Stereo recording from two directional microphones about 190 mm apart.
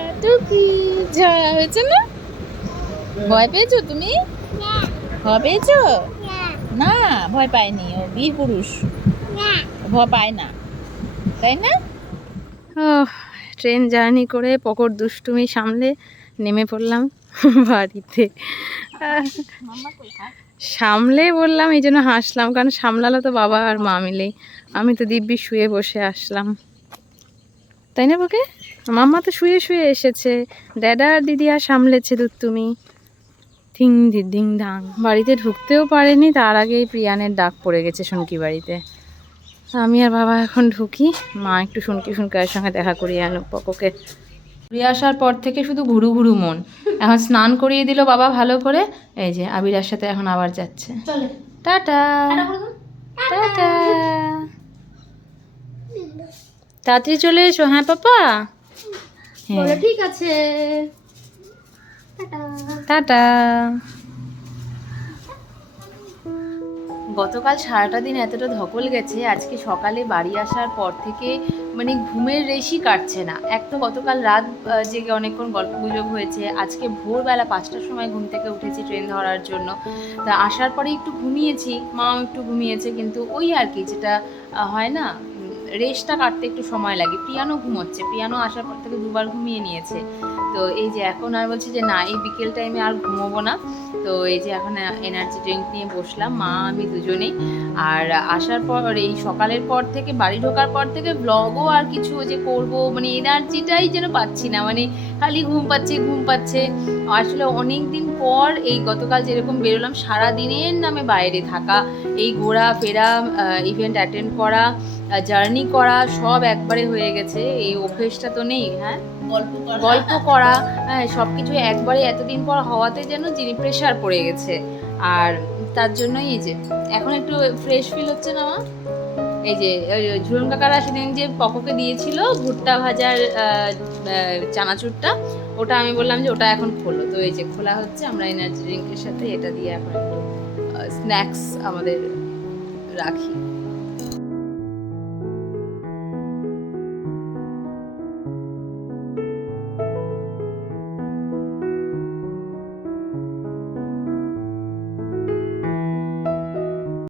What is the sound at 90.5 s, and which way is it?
Speech, 10° right (ahead or behind).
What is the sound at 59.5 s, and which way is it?
Speech, 5° right (ahead or behind).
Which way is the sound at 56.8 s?
10° right (ahead or behind).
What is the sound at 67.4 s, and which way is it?
Speech, centre (ahead or behind).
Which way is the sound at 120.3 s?
Centre (ahead or behind).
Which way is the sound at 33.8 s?
5° right (ahead or behind).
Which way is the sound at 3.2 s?
20° right (ahead or behind).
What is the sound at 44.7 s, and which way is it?
Speech, centre (ahead or behind).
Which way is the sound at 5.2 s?
30° right (ahead or behind).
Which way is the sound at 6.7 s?
30° right (ahead or behind).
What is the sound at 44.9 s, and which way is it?
Speech, 5° right (ahead or behind).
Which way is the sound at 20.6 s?
5° right (ahead or behind).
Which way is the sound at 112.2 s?
Centre (ahead or behind).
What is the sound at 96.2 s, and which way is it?
Speech, 5° right (ahead or behind).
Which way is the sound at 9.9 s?
35° right (ahead or behind).